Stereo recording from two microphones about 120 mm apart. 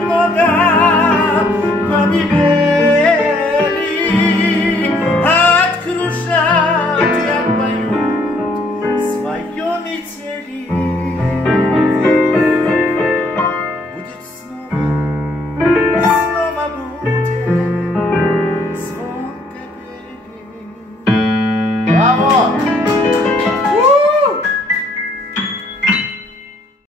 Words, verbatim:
Браво!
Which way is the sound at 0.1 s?
10° left (ahead or behind).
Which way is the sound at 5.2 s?
15° left (ahead or behind).